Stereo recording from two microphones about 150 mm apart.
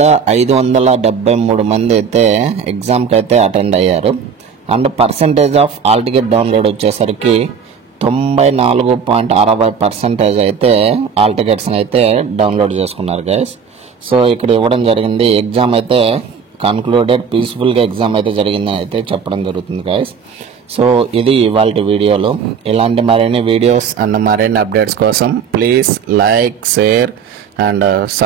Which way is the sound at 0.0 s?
50° right (ahead or behind).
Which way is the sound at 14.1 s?
40° right (ahead or behind).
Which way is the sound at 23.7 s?
65° right (ahead or behind).